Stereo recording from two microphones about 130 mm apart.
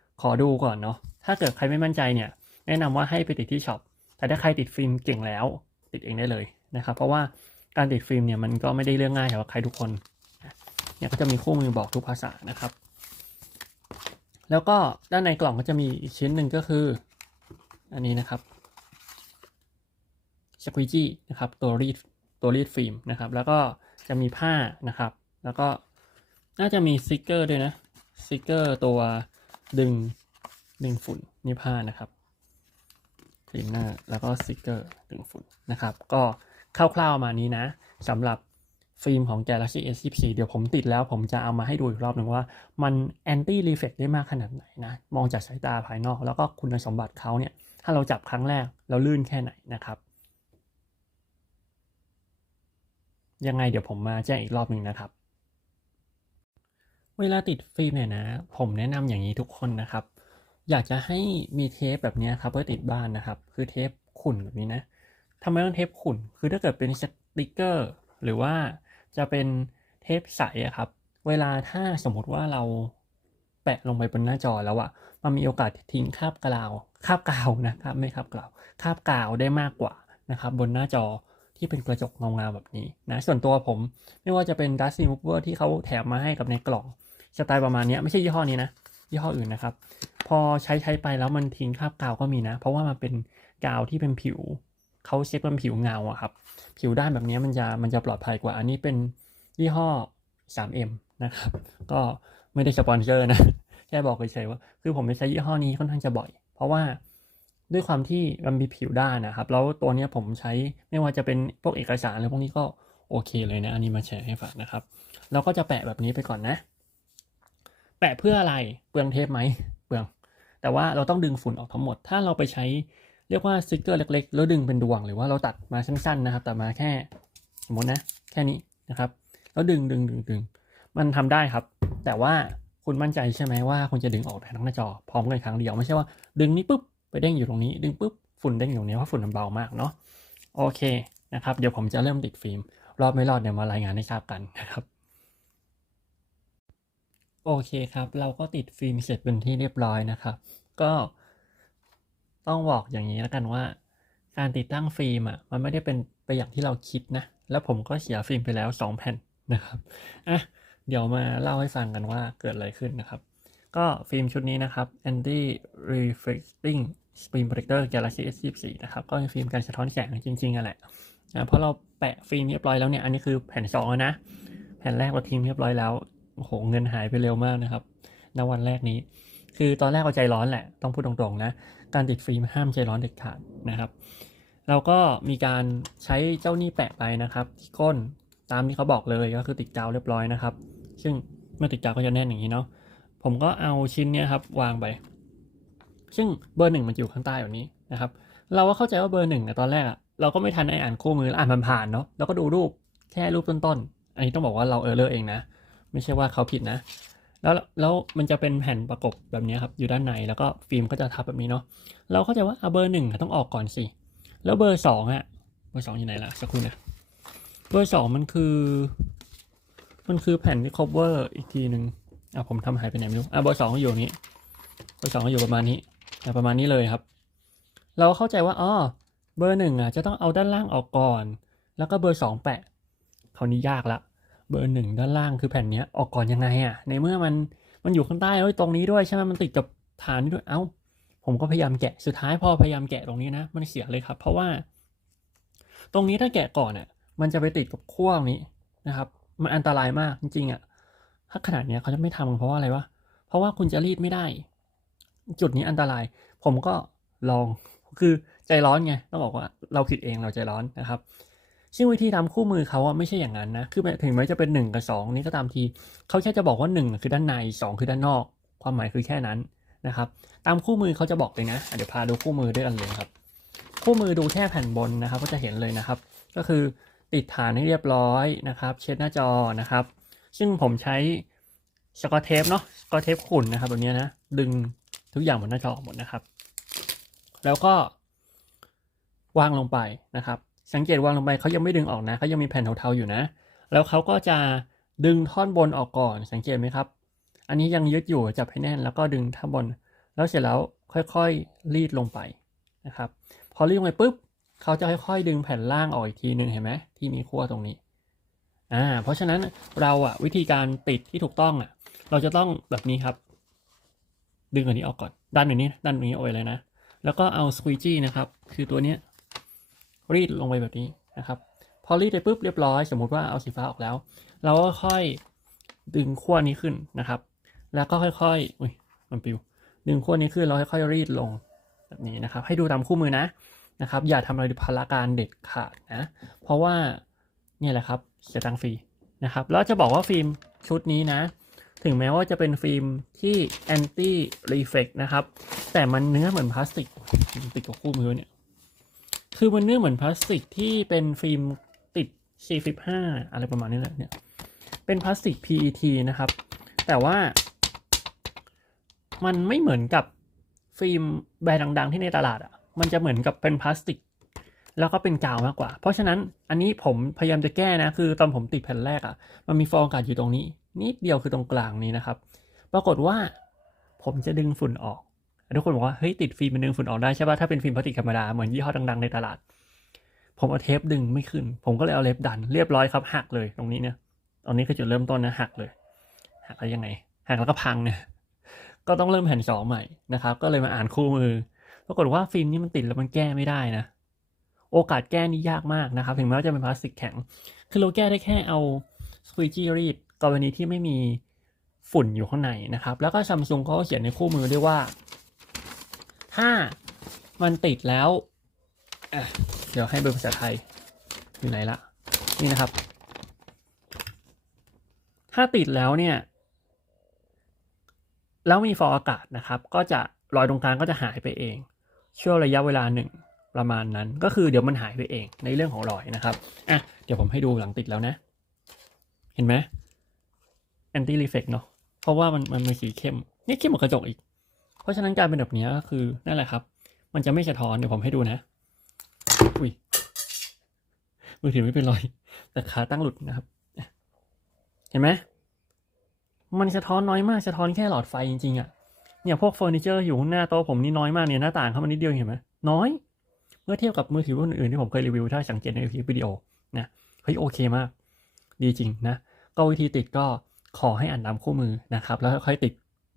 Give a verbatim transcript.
ขอดูก่อนเนาะถ้าเกิดใครไม่มั่นใจเนี่ยแนะนำว่าให้ไปติดที่ช็อปแต่ถ้าใครติดฟิล์มเก่งแล้วติดเองได้เลยนะครับเพราะว่าการติดฟิล์มเนี่ยมันก็ไม่ได้เรื่องง่ายสำหรับใครทุกคนเนี่ยก็จะมีคู่มือบอกทุกภาษานะครับแล้วก็ด้านในกล่องก็จะมีอีกชิ้นหนึ่งก็คืออันนี้นะครับสควีจี้นะครับตัวรีดตัวรีดฟิล์มนะครับแล้วก็จะมีผ้านะครับแล้วก็น่าจะมีสติกเกอร์ด้วยนะสติกเกอร์ตัวดึงดึงฝุ่นนี่ผ้านะครับคลีนเนอร์แล้วก็สติกเกอร์ดึงฝุ่นนะครับก็คร่าวๆมานี้นะสำหรับฟิล์มของ Galaxy เอส ยี่สิบสี่ เดี๋ยวผมติดแล้วผมจะเอามาให้ดูอีกรอบหนึ่งว่ามันแอนตี้รีเฟล็กได้มากขนาดไหนนะมองจากสายตาภายนอกแล้วก็คุณสมบัติเขาเนี่ยถ้าเราจับครั้งแรกเราลื่นแค่ไหนนะครับยังไงเดี๋ยวผมมาแจ้งอีกรอบหนึ่งนะครับเวลาติดฟิล์มเนี่ยนะผมแนะนำอย่างนี้ทุกคนนะครับอยากจะให้มีเทปแบบนี้ครับเพื่อติดบ้านนะครับคือเทปขุ่นแบบนี้นะทำไมต้องเทปขุ่นคือถ้าเกิดเป็นสติกเกอร์หรือว่าจะเป็นเทปใสอะครับเวลาถ้าสมมติว่าเราแปะลงไปบนหน้าจอแล้วอะมันมีโอกาสทิ้งคราบกาวคราบกาวนะครับไม่คราบกาวคราบกาวได้มากกว่านะครับบนหน้าจอที่เป็นกระจกเงาๆแบบนี้นะส่วนตัวผมไม่ว่าจะเป็น Dust Remover ที่เขาแถมมาให้กับในกล่องสไตล์ประมาณนี้ไม่ใช่ยี่ห้อนี้นะยี่ห้ออื่นนะครับพอใช้ใช้ไปแล้วมันทิ้งคราบกาวก็มีนะเพราะว่ามันเป็นกาวที่เป็นผิวเขาเช็คเป็นผิวเงาอะครับผิวด้านแบบนี้มันจะมันจะปลอดภัยกว่าอันนี้เป็นยี่ห้อ ทรี เอ็ม นะครับก็ไม่ได้สปอนเซอร์นะแค่บอกเฉยๆว่าคือผมจะใช้ยี่ห้อนี้ค่อนข้างจะบ่อยเพราะว่าด้วยความที่มันมีผิวด้านนะครับแล้วตัวนี้ผมใช้ไม่ว่าจะเป็นพวกเอกสารหรือพวกนี้ก็โอเคเลยนะอันนี้มาแชร์ให้ฟังนะครับเราก็จะแปะแบบนี้ไปก่อนนะแปะเพื่ออะไรเปลืองเทปไหมเปลืองแต่ว่าเราต้องดึงฝุ่นออกทั้งหมดถ้าเราไปใช้เรียกว่าสติกเกอร์เล็กๆแล้วดึงเป็นดวงหรือว่าเราตัดมาสั้นๆนะครับแต่มาแค่สมมตินะแค่นี้นะครับแล้วดึงดึงดึงดึงมันทำได้ครับแต่ว่าคุณมั่นใจใช่ไหมว่าคุณจะดึงออกทั้งหน้าจอพร้อมกันครั้งเดียวไม่ใช่ว่าดึงนี้ปุ๊บไปเด้งอยู่ตรงนี้ดึงปุ๊บฝุ่นเด้งอยู่ตรงนี้เพราะฝุ่นมันเบามากเนาะโอเคนะครับเดี๋ยวผมจะเริ่มติดฟิล์มรอดไม่รอดเดี๋ยวมารายงานให้ทราบกันนะครับโอเคครับเราก็ติดฟิล์มเสร็จเป็นที่เรียบร้อยนะครับก็ต้องบอกอย่างนี้แล้วกันว่าการติดตั้งฟิล์มอ่ะมันไม่ได้เป็นไปอย่างที่เราคิดนะแล้วผมก็เสียฟิล์มไปแล้วสองแผ่นนะครับอ่ะเดี๋ยวมาเล่าให้ฟังกันว่าเกิดอะไรขึ้นนะครับก็ฟิล์มชุดนี้นะครับ Anti Reflecting Screen Protector Galaxy เอส ยี่สิบสี่ นะครับก็เป็นฟิล์มกันสะท้อนแสงจริงๆอ่ะแหละนะเพราะเราแปะฟิล์มเรียบร้อยแล้วเนี่ยอันนี้คือแผ่นสองแล้วนะแผ่นแรกเราทิ้งเรียบร้อยแล้วโอ้โหเงินหายไปเร็วมากนะครับณวันแรกนี้คือตอนแรกเราใจร้อนแหละต้องพูดตรงๆนะการติดฟิล์มห้ามใจร้อนเด็ดขาดนะครับเราก็มีการใช้เจ้านี่แปะไปนะครับที่ก้นตามที่เขาบอกเลยก็คือติดกาวเรียบร้อยนะครับซึ่งเมื่อติดกาวก็จะแน่นอย่างนี้เนาะผมก็เอาชิ้นนี้ครับวางไปซึ่งเบอร์หนึ่งมันอยู่ข้างใต้แบบนี้นะครับเราก็เข้าใจว่าเบอร์หนึ่งตอนแรกอะเราก็ไม่ทันได้อ่านคู่มืออ่านผ่านๆเนาะแล้วก็ดูรูปแค่รูปต้นๆอันนี้ต้องบอกว่าเราเออเลอร์เองนะไม่ใช่ว่าเขาผิดนะแล้วแล้วมันจะเป็นแผ่นประกบแบบนี้ครับอยู่ด้านในแล้วก็ฟิล์มก็จะทับแบบนี้เนาะเราเข้าใจว่าเบอร์หนึ่งต้องออกก่อนสิแล้วเบอร์สองอะเบอร์สองอยู่ไหนล่ะสักครู่นะเบอร์สองมันคือมันคือแผ่นที่ cover อีกทีหนึ่งอ่ะผมทำหายไปไหนไม่รู้อ่ะเบอร์สองก็อยู่นี้เบอร์สองก็อยู่ประมาณนี้ประมาณนี้เลยครับเราเข้าใจว่าอ๋อเบอร์หนึ่งอ่ะจะต้องเอาด้านล่างออกก่อนแล้วก็เบอร์สองแปะคราวนี้ยากละเบอร์หนึ่งด้านล่างคือแผ่นนี้ออกก่อนยังไงอ่ะในเมื่อมันมันอยู่ข้างใต้ไว้ตรงนี้ด้วยใช่ไหมมันติดกับฐานนี้ด้วยเอ้าผมก็พยายามแกะสุดท้ายพอพยายามแกะตรงนี้นะมันเสียเลยครับเพราะว่า ตรงนี้ถ้าแกะก่อนเนี่ยมันจะไปติดกับขั้วนี้นะครับมันอันตรายมากจริงๆอ่ะถ้าขนาดเนี้ยเขาจะไม่ทำเพราะว่าอะไรวะเพราะว่าคุณจะรีดไม่ได้จุดนี้อันตรายผมก็ลองคือใจร้อนไงต้องบอกว่าเราผิดเองเราใจร้อนนะครับซึ่งวิธีทำคู่มือเขาอะไม่ใช่อย่างนั้นนะคือถึงแม้จะเป็นหนึ่งกับสองนี่ก็ตามทีเขาแค่จะบอกว่าหนึ่งคือด้านในสองคือด้านนอกความหมายคือแค่นั้นนะครับตามคู่มือเขาจะบอกเลยนะเดี๋ยวพาดูคู่มือด้วยกันเลยครับคู่มือดูแค่แผ่นบนนะครับก็จะเห็นเลยนะครับก็คือติดฐานให้เรียบร้อยนะครับเช็ดหน้าจอนะครับซึ่งผมใช้สกอตเทปเนาะสกอตเทปขุ่นนะครับแบบนี้นะดึงทุกอย่างบนหน้าจอหมดนะครับแล้วก็วางลงไปนะครับสังเกตวางลงไปเขายังไม่ดึงออกนะเขายังมีแผ่นเทาๆอยู่นะแล้วเขาก็จะดึงท่อนบนออกก่อนสังเกตไหมครับอันนี้ยังยึดอยู่จับให้แน่นแล้วก็ดึงท่อนบนแล้วเสร็จแล้วค่อยๆรีดลงไปนะครับพอรีดลงไปปุ๊บเขาจะค่อยๆดึงแผ่นล่างออกอีกทีหนึ่งเห็นไหมที่มีขั้วตรงนี้อ่าเพราะฉะนั้นเราอะวิธีการติดที่ถูกต้องอะเราจะต้องแบบนี้ครับดึงอันนี้ออกก่อนดันอันนี้ดันอันนี้ออกไปเลยนะแล้วก็เอาสควีจี้นะครับคือตัวเนี้ยรีดลงไปแบบนี้นะครับพอรีดไปปุ๊บเรียบร้อยสมมุติว่าเอาสีฟ้าออกแล้วเราก็ค่อยดึงขั้วนี้ขึ้นนะครับแล้วก็ค่อยๆอุ้ยมันปิวดึงขั้วนี้ขึ้นแล้วค่อยๆรีดลงแบบนี้นะครับให้ดูตามคู่มือนะนะครับอย่าทำอะไรพลาการเด็ดขาดนะเพราะว่าเนี่ยแหละครับเสียตังค์ฟรีนะครับแล้วจะบอกว่าฟิล์มชุดนี้นะถึงแม้ว่าจะเป็นฟิล์มที่แอนตี้รีเฟล็กนะครับแต่มันเนื้อเหมือนพลาสติกติดกับคู่มือเนี่ยคือมันเนื้อเหมือนพลาสติกที่เป็นฟิล์มติด สี่สิบห้า อะไรประมาณนี้แหละเนี่ยเป็นพลาสติก พี อี ที นะครับแต่ว่ามันไม่เหมือนกับฟิล์มแบรนด์ดังๆที่ในตลาดอ่ะมันจะเหมือนกับเป็นพลาสติกแล้วก็เป็นกาวมากกว่าเพราะฉะนั้นอันนี้ผมพยายามจะแก้นะคือตอนผมติดแผ่นแรกอ่ะมันมีฟองอากาศอยู่ตรงนี้นิดเดียวคือตรงกลางนี้นะครับปรากฏว่าผมจะดึงฝุ่นออกทุกคนบอกว่าเฮ้ยติดฟิล์มมันดึงฝุ่นออกได้ใช่ป่ะถ้าเป็นฟิล์มพลาสติกธรรมดาเหมือนยี่ห้อดังๆในตลาดผมเอาเทปดึงไม่ขึ้นผมก็เลยเอาเล็บดันเรียบร้อยครับหักเลยตรงนี้เนี่ยตอนนี้คือจุดเริ่มต้นนะหักเลยหักแล้วยังไงหักแล้วก็พังเนี่ยก็ต้องเริ่มแผ่นสองใหม่นะครับก็เลยมาอ่านคู่มือปรากฏว่าฟิล์มนี้มันติดแล้วมันแก้ไม่ได้นะโอกาสแก้นี่ยากมากนะครับถึงแม้ว่าจะเป็นพลาสติกแข็งคือเราแก้ได้แค่เอาสควีจี้รีดกรณีที่ไม่มีฝุ่นอยู่ข้างในนะครับแล้วก็ Samsung เขาเขียนในคู่มือด้วยว่าถ้ามันติดแล้วอ่ะเดี๋ยวให้เป็นภาษาไทยอยู่ไหนละนี่นะครับถ้าติดแล้วเนี่ยแล้วมีฟองอากาศนะครับก็จะรอยตรงกลางก็จะหายไปเองช่วงระยะเวลาหนึ่งประมาณนั้นก็คือเดี๋ยวมันหายไปเองในเรื่องของรอยนะครับอ่ะเดี๋ยวผมให้ดูหลังติดแล้วนะเห็นไหมแอนตี้รีเฟล็กเนาะเพราะว่ามันมันมีสีเข้มนี่เข้มกว่ากระจกอีกเพราะฉะนั้นการเป็นแบบนี้ก็คือนั่นแหละครับมันจะไม่สะท้อนเดี๋ยวผมให้ดูนะอุ้ยมือถือไม่เป็นรอยแต่ขาตั้งหลุดนะครับเห็นไหมมันสะท้อนน้อยมากสะท้อนแค่หลอดไฟจริงๆอ่ะเนี่ยพวกเฟอร์นิเจอร์อยู่ข้างหน้าโต๊ะผมนี่น้อยมากเนี่ยหน้าต่างเข้ามานิดเดียวเห็นไหมน้อยเมื่อเทียบกับมือถือรุ่นอื่นที่ผมเคยรีวิวถ้าสังเกตในคลิปวิดีโอนะเฮ้ยโอเคมากดีจริงนะก็วิธีติดก็ขอให้อ่านตามคู่มือนะครับแล้วค่อยติด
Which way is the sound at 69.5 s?
15° left (ahead or behind).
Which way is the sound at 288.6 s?
45° left (ahead or behind).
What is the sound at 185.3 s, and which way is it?
Speech, 40° left (ahead or behind).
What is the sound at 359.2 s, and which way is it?
Speech, 5° left (ahead or behind).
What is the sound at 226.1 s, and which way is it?
Typing, 35° left (ahead or behind).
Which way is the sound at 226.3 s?
40° left (ahead or behind).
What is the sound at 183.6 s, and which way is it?
Speech, 50° left (ahead or behind).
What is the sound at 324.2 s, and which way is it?
Speech, 45° left (ahead or behind).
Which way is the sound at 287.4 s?
45° left (ahead or behind).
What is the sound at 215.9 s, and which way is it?
Speech, 90° left.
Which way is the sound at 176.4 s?
40° left (ahead or behind).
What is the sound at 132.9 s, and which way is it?
Speech, 15° left (ahead or behind).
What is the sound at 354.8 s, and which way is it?
Speech, 20° left (ahead or behind).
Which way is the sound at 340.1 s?
15° left (ahead or behind).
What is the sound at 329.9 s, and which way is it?
Speech, 35° left (ahead or behind).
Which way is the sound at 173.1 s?
20° left (ahead or behind).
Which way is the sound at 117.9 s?
75° left (ahead or behind).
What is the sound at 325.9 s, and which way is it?
Speech, 25° left (ahead or behind).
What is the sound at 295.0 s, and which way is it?
Speech, 35° left (ahead or behind).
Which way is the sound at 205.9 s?
40° left (ahead or behind).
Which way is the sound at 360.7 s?
25° left (ahead or behind).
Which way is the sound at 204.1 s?
45° left (ahead or behind).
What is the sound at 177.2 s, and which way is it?
Speech, 40° left (ahead or behind).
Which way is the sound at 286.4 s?
90° right.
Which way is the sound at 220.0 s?
45° left (ahead or behind).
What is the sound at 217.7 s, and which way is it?
Speech, 65° left (ahead or behind).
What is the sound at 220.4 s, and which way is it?
Speech, 30° left (ahead or behind).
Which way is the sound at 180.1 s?
15° left (ahead or behind).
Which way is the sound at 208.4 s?
55° left (ahead or behind).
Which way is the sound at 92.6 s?
20° left (ahead or behind).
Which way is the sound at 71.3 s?
25° left (ahead or behind).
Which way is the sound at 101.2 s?
35° left (ahead or behind).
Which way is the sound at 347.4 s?
50° left (ahead or behind).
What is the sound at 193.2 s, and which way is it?
Speech, 75° left (ahead or behind).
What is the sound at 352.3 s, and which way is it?
Speech, 5° left (ahead or behind).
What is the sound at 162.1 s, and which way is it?
Speech, 30° left (ahead or behind).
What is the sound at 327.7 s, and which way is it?
Speech, 35° left (ahead or behind).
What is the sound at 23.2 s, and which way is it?
Speech, 30° left (ahead or behind).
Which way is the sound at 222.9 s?
40° left (ahead or behind).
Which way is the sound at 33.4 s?
30° left (ahead or behind).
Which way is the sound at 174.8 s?
15° left (ahead or behind).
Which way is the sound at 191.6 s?
50° left (ahead or behind).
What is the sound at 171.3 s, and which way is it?
Speech, 40° left (ahead or behind).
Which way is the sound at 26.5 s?
60° left (ahead or behind).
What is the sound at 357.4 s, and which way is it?
Tap, 45° left (ahead or behind).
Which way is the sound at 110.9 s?
10° left (ahead or behind).